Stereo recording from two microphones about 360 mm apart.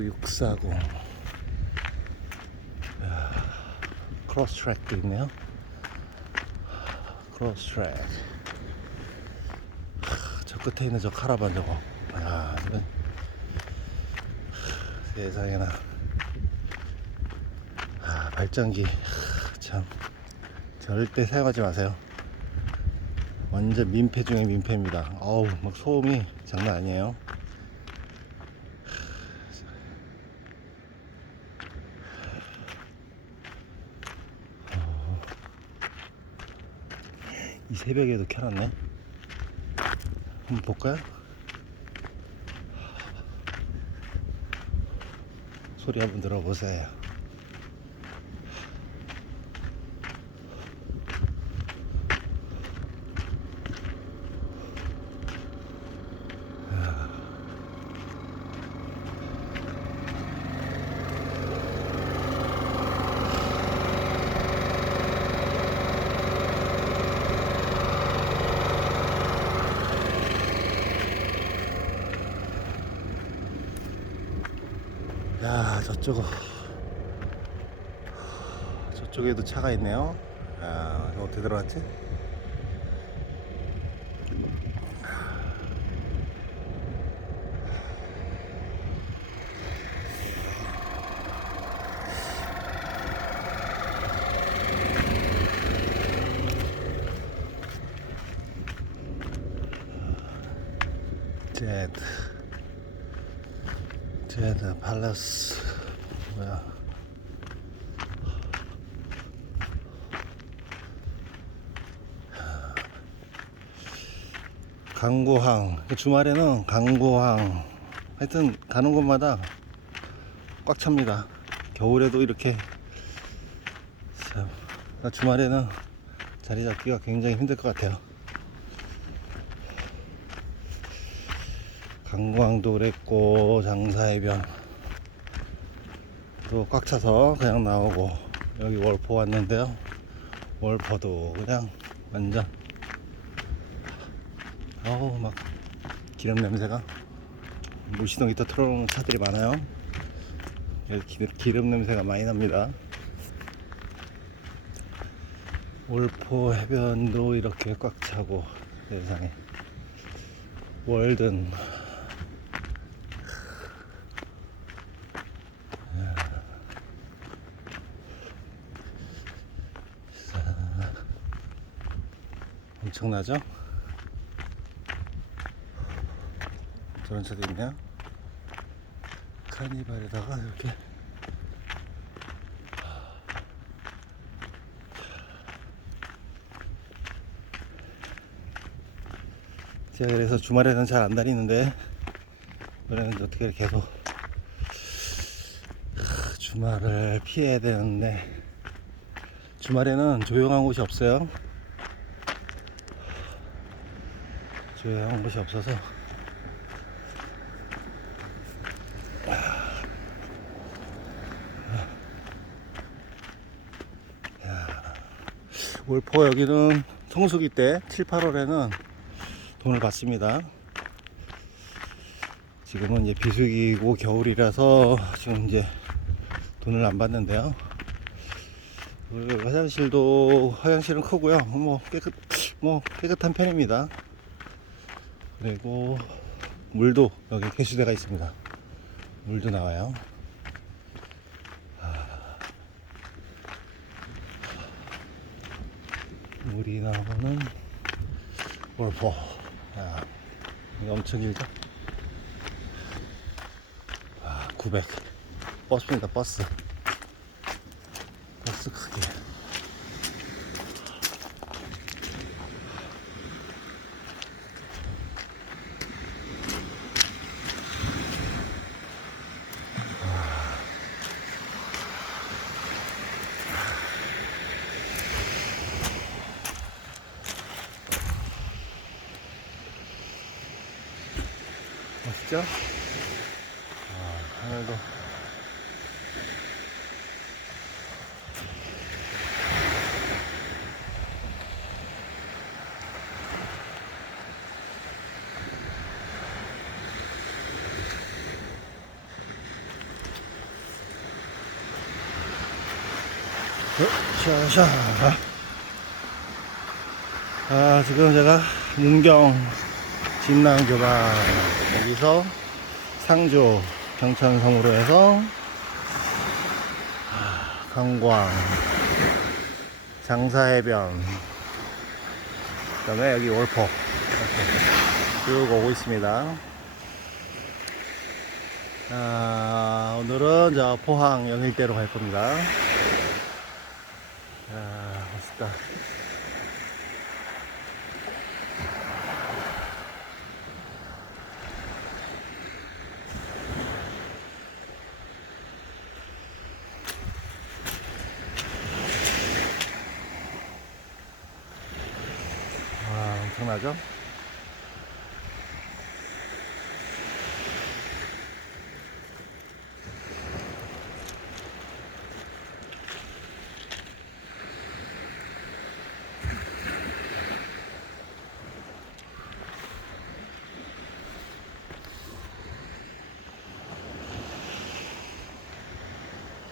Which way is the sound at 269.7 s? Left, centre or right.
Left.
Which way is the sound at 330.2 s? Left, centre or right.
Centre.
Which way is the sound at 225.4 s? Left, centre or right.
Centre.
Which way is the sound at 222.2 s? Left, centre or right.
Centre.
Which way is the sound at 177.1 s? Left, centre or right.
Centre.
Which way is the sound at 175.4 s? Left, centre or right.
Centre.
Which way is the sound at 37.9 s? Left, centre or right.
Right.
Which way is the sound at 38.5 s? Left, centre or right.
Right.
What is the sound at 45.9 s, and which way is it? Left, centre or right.
Speech, centre.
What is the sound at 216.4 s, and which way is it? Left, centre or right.
Speech, centre.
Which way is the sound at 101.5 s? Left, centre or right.
Centre.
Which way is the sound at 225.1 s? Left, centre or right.
Right.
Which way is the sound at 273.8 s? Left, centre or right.
Right.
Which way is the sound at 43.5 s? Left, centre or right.
Centre.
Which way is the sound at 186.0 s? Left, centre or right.
Centre.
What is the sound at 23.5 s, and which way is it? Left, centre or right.
Speech, centre.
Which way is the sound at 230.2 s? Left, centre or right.
Right.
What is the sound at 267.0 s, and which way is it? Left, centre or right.
Vehicle, centre.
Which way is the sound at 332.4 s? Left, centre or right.
Right.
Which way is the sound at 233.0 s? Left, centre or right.
Centre.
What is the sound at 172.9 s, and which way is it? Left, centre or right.
Speech, centre.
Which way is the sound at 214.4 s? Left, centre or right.
Centre.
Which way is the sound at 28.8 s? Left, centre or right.
Centre.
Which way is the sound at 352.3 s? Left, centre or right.
Right.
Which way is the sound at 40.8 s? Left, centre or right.
Centre.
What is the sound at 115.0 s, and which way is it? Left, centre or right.
Speech, centre.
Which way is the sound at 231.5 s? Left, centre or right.
Right.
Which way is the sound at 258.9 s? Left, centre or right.
Centre.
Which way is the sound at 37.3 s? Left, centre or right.
Right.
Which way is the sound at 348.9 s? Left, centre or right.
Right.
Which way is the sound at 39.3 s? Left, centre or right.
Centre.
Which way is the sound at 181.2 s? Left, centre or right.
Centre.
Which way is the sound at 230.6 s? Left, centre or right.
Centre.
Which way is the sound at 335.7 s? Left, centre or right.
Right.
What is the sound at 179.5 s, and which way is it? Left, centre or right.
Speech, centre.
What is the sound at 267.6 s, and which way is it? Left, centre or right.
Waves, left.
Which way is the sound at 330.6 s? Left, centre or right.
Right.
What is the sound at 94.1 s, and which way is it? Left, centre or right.
Vehicle, centre.